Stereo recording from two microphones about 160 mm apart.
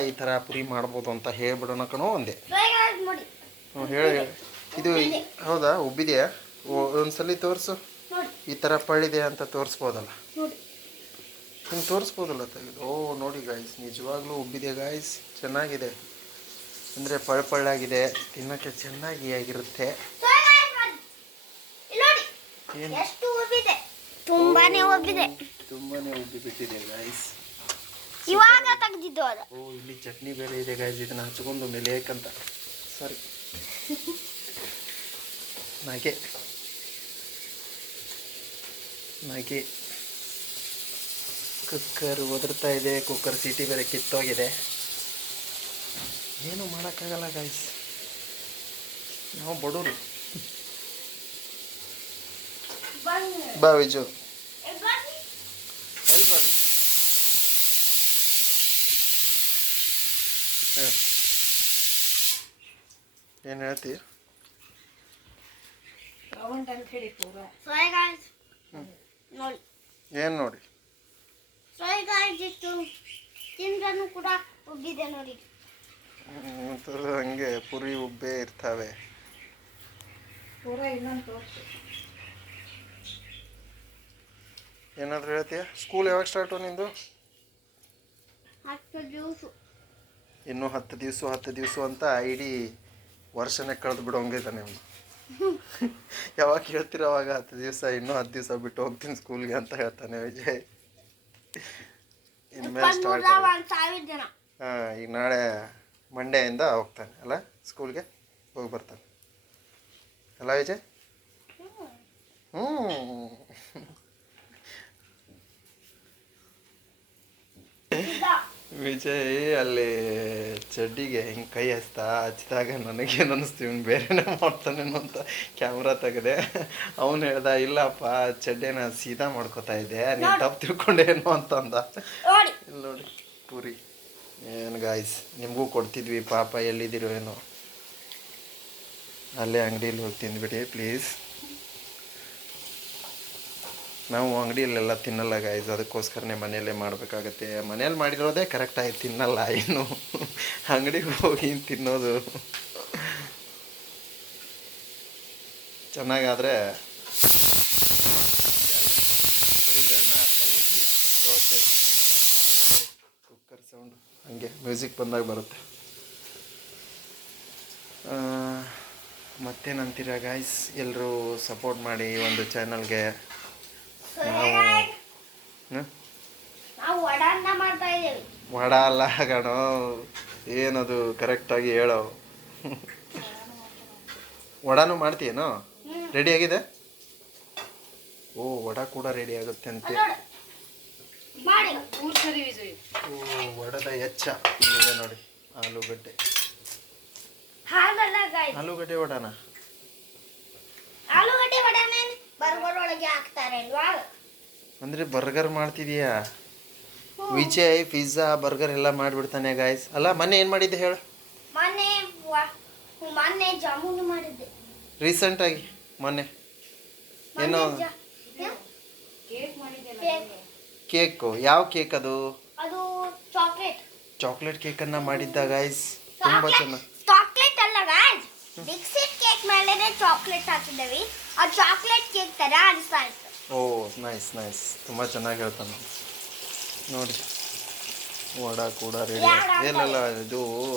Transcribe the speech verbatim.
ಈ ಥರ ಪುರಿ ಮಾಡ್ಬೋದು ಅಂತ ಹೇಳ್ಬಿಡೋಣ ಕಣೋ ಒಂದೇ. ಹ್ಞೂ ಹೇಳಿ. ಇದು ಹೌದಾ ಉಬ್ಬಿದೆಯಾ? ಒಂದ್ಸಲಿ ತೋರಿಸು. ಈ ಥರ ಪಳ್ಳಿದೆ ಅಂತ ತೋರಿಸ್ಬೋದಲ್ಲ? ಹಿಂಗೆ ತೋರಿಸ್ಬೋದಲ್ಲ ತೆಗೆದು? ಓ ನೋಡಿ ಗಾಯ್ಸ್, ನಿಜವಾಗ್ಲೂ ಉಬ್ಬಿದೆ ಗಾಯ್ಸ್, ಚೆನ್ನಾಗಿದೆ. ಅಂದರೆ ಪಳ್ಳ ಪಳ್ಳಾಗಿದೆ, ತಿನ್ನೋಕ್ಕೆ ಚೆನ್ನಾಗಿ ಆಗಿರುತ್ತೆ. ತುಂಬಾನೇ ಉಬ್ಬಿದೆ, ತುಂಬಾನೇ ಉಬ್ಬಿ ಬಿಟ್ಟಿದೆ ಗಾಯ್ಸ್. ಇವಾಗ ತೆಗೆದಿದ್ದು ಅದು. ಓ ಇಲ್ಲಿ ಚಟ್ನಿ ಬೇರೆ ಇದೆ ಗಾಯ್ಸ್, ಇದನ್ನ ಹಚ್ಕೊಂಡು ಮೆಲೆಯಕ್ಕಂತ. ಸಾರಿ ನಗೆ ನಗೆ ಕುಕ್ಕರ್ ಒದರ್ತಾ ಇದೆ. ಕುಕ್ಕರ್ ಸೀಟಿ ಬೇರೆ ಕಿತ್ತೋಗಿದೆ. ಏನು ಮಾಡೋಕ್ಕಾಗಲ್ಲ ಗಾಯ್ಸ್, ನಾವು ಬಡವರು. ಬಾ ವಿಜು, ಏನು ಹೇಳ್ತೀಯ? ಏನು ನೋಡಿ ಕೂಡ ಉಬ್ಬಿದೆ ನೋಡಿ. ಹಂಗೆ ಪುರಿ ಉಬ್ಬೆ ಇರ್ತವೆ. ಏನಾದರೂ ಹೇಳ್ತೀಯ? ಸ್ಕೂಲ್ ಯಾವಾಗ ಸ್ಟಾರ್ಟು ನಿಂದು? ಹತ್ತು ದಿವಸ. ಇನ್ನೂ ಹತ್ತು ದಿವಸ ಹತ್ತು ದಿವಸ ಅಂತ ಇಡೀ ವರ್ಷನೇ ಕಳೆದು ಬಿಡೋಂಗಿದ್ದಾನೆ ಅವನು. ಯಾವಾಗ ಕೇಳ್ತೀರ ಅವಾಗ ಹತ್ತು ದಿವಸ, ಇನ್ನೂ ಹತ್ತು ದಿವಸ ಬಿಟ್ಟು ಹೋಗ್ತೀನಿ ಸ್ಕೂಲ್ಗೆ ಅಂತ ಹೇಳ್ತಾನೆ ವಿಜಯ್. ಇನ್ಮೇಲೆ ಸ್ಟಾರ್ಟ್. ಹಾಂ, ಈಗ ನಾಳೆ ಮಂಡೆಯಿಂದ ಹೋಗ್ತಾನೆ ಅಲ್ಲ ಸ್ಕೂಲ್ಗೆ, ಹೋಗಿ ಬರ್ತಾನೆ ಅಲ್ಲ ವಿಜಯ್? ಹ್ಞೂ ವಿಜಯ್ ಅಲ್ಲಿ ಚಡ್ಡಿಗೆ ಹಿಂಗೆ ಕೈ ಹಚ್ತಾ ಹಚ್ಚಿದಾಗ ನನಗೇನು ಅನ್ನಿಸ್ತು, ಇವನು ಬೇರೆನೇ ಮಾಡ್ತಾನೇನೋ ಅಂತ ಕ್ಯಾಮ್ರಾ ತೆಗೆದೆ. ಅವನು ಹೇಳ್ದ, ಇಲ್ಲಪ್ಪ ಚಡ್ಡಿನ ಸೀದಾ ಮಾಡ್ಕೋತಾ ಇದ್ದೆ, ನೀನು ತಪ್ಪು ತಿಳ್ಕೊಂಡೇನೋ ಅಂತಂದ. ಇಲ್ಲಿ ನೋಡಿ ಪೂರಿ. ಏನು ಗಾಯ್ಸ್, ನಿಮಗೂ ಕೊಡ್ತಿದ್ವಿ, ಪಾಪ ಎಲ್ಲಿದ್ದೀರೋ ಏನೋ. ಅಲ್ಲೇ ಅಂಗಡಿಯಲ್ಲಿ ಹೋಗಿ ತಿಂದ್ಬಿಡಿ ಪ್ಲೀಸ್. ನಾವು ಅಂಗಡಿಯಲ್ಲೆಲ್ಲ ತಿನ್ನಲ್ಲ ಗಾಯ್ಸ್, ಅದಕ್ಕೋಸ್ಕರನೇ ಮನೆಯಲ್ಲೇ ಮಾಡಬೇಕಾಗತ್ತೆ. ಮನೇಲಿ ಮಾಡಿರೋದೇ ಕರೆಕ್ಟಾಗಿ ತಿನ್ನಲ್ಲ, ಇನ್ನು ಅಂಗಡಿಗೆ ಹೋಗಿ ತಿನ್ನೋದು. ಚೆನ್ನಾಗಾದರೆ ಪುರಿಗಳನ್ನ ತೆಗೆದು ದೋಸೆ. ಕುಕ್ಕರ್ ಸೌಂಡು ಹಂಗೆ ಮ್ಯೂಸಿಕ್ ಬಂದಾಗ ಬರುತ್ತೆ. ಮತ್ತೇನಂತೀರ ಗಾಯ್ಸ್? ಎಲ್ಲರೂ ಸಪೋರ್ಟ್ ಮಾಡಿ ಒಂದು ಚಾನಲ್ಗೆ. ವಡ ಅಲ್ಲ ಕಣೋ, ಏನದು ಕರೆಕ್ಟಾಗಿ ಹೇಳೋ. ವಡಾನು ಮಾಡ್ತೀಯೇನೋ? ರೆಡಿ ಆಗಿದೆ? ಓ ವಡ ಕೂಡ ರೆಡಿ ಆಗುತ್ತೆ ಅಂತೆ. ಓ ವಡದ ಎಚ್ಚ ಇಲ್ಲಿದೆ ನೋಡಿ. ಆಲೂಗಡ್ಡೆ ಆಲೂಗಡ್ಡೆ ವಡಾನ? ಆಲೂಗಡ್ಡೆ ವಡಾನೇ ಬರ್ಗರ್ ಒಳಗೆ ಹಾಕ್ತಾರೆ ಅಲ್ವಾ? ಅಂದ್ರೆ ಬರ್ಗರ್ ಮಾಡ್ತಿದೀಯಾ ವಿಜಯ್? ಪಿಜ್ಜಾ ಬರ್ಗರ್ ಎಲ್ಲ ಮಾಡಿಬಿಡ್ತಾನೆ ಗಾಯ್ಸ್. ಅಲ್ಲ ಮೊನ್ನೆ ಏನು ಮಾಡಿದ್ದೆ ಹೇಳು? ಮೊನ್ನೆ ಮೊನ್ನೆ ಜಾಮೂನು ಮಾಡಿದ್ದೆ. ರೀಸೆಂಟ್ ಆಗಿ ಮೊನ್ನೆ ಏನೋ ಕೇಕ್ ಮಾಡಿದ್ದೆ. ಕೇಕು? ಯಾವ ಕೇಕ್ ಅದು? ಅದು ಚಾಕ್ಲೇಟ್ ಚಾಕ್ಲೇಟ್ ಕೇಕ್ ಅನ್ನ ಮಾಡಿದ್ದ ಗಾಯ್ಸ್. ತುಂಬಾ ಚೆನ್ನಾಗಿ. ಚಾಕ್ಲೇಟ್ ಅಲ್ಲ ಗಾಯ್ಸ್, ಬಿಸ್ಕೆಟ್ ಕೇಕ್ ಮೇಲೆನೇ ಚಾಕ್ಲೇಟ್ ಹಾಕಿದ್ದೀವಿ. ಆ ಚಾಕ್ಲೇಟ್ ಕೇಕ್ ತರ ಅನಿಸ್ತಾ ಇತ್ತು. ಓ ನೈಸ್ ನೈಸ್, ತುಂಬ ಚೆನ್ನಾಗಿ ಹೇಳ್ತಾನೆ ನೋಡಿ. ವಡ ಕೂಡ ರೆಡಿ. ಏನಿಲ್ಲ ಇದು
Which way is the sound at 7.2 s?
15° left (ahead or behind).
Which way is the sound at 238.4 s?
Centre (ahead or behind).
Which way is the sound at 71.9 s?
10° left (ahead or behind).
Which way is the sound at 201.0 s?
40° left (ahead or behind).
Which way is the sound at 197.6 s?
20° left (ahead or behind).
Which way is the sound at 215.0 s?
10° left (ahead or behind).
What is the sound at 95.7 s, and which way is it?
Speech, 10° left (ahead or behind).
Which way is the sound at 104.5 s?
Centre (ahead or behind).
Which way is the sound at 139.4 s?
20° left (ahead or behind).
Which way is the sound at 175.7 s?
10° left (ahead or behind).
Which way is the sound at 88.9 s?
50° left (ahead or behind).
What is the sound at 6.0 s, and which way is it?
Speech, 20° left (ahead or behind).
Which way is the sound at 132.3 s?
25° left (ahead or behind).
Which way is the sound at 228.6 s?
15° left (ahead or behind).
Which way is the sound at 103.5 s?
20° left (ahead or behind).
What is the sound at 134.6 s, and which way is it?
Speech, 10° left (ahead or behind).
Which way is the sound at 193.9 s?
Centre (ahead or behind).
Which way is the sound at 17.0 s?
5° left (ahead or behind).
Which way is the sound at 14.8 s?
20° left (ahead or behind).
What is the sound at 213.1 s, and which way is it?
A man's voice, 15° left (ahead or behind).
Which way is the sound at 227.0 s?
15° left (ahead or behind).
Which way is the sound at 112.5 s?
Centre (ahead or behind).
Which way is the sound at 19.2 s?
15° left (ahead or behind).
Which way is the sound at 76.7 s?
Centre (ahead or behind).